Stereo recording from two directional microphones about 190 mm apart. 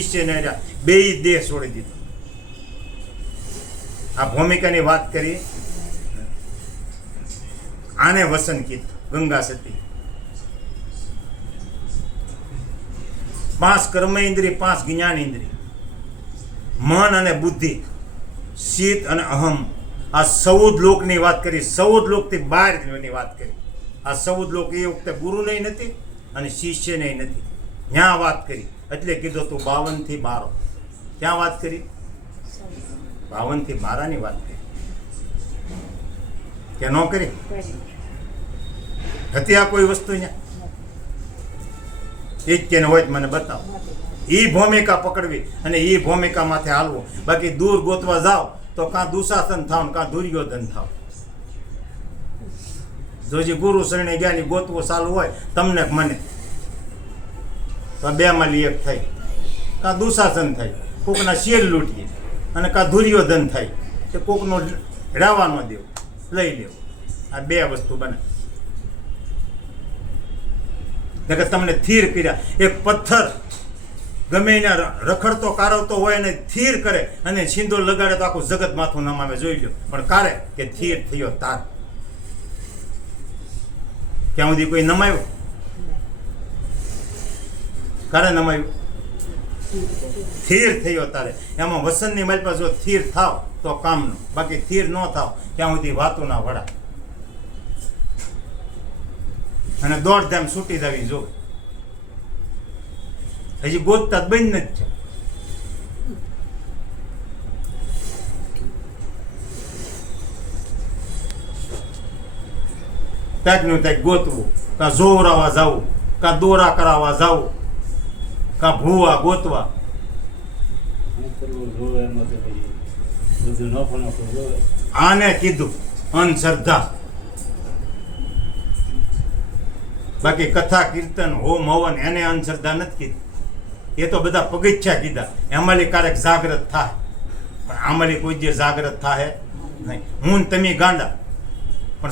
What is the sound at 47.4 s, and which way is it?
A man's voice, 20° right (ahead or behind).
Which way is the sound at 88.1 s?
15° right (ahead or behind).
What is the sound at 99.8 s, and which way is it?
A man's voice, 15° right (ahead or behind).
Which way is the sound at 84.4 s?
15° right (ahead or behind).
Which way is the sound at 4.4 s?
15° right (ahead or behind).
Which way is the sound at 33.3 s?
20° right (ahead or behind).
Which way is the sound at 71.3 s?
10° right (ahead or behind).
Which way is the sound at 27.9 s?
15° right (ahead or behind).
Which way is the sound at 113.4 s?
5° right (ahead or behind).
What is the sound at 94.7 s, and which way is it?
A man's voice, 15° right (ahead or behind).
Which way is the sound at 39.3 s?
15° right (ahead or behind).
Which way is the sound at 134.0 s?
Centre (ahead or behind).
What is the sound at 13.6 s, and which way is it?
A man's voice, 20° right (ahead or behind).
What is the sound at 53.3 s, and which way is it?
A man's voice, 15° right (ahead or behind).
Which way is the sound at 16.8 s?
15° right (ahead or behind).